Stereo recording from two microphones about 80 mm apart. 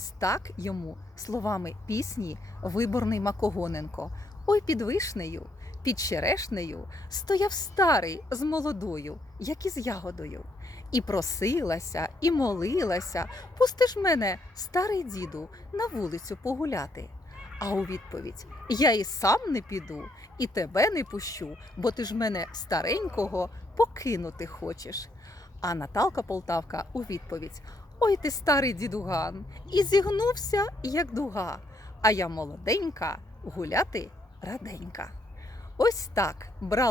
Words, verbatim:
Так йому, словами пісні, виборний Макогоненко. Ой, під вишнею, під черешнею стояв старий з молодою, як із ягодою. І просилася, і молилася: пусти ж мене, старий діду, на вулицю погуляти. А у відповідь: я і сам не піду, і тебе не пущу, бо ти ж мене старенького покинути хочеш. А Наталка Полтавка у відповідь: ой ти, старий дідуган, і зігнувся, як дуга, а я молоденька, гуляти раденька. Ось так брала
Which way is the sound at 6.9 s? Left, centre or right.
Left.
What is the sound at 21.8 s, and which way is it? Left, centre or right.
A woman's voice, left.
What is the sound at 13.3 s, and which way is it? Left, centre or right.
A woman's voice, left.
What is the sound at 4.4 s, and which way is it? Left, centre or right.
A woman's voice, left.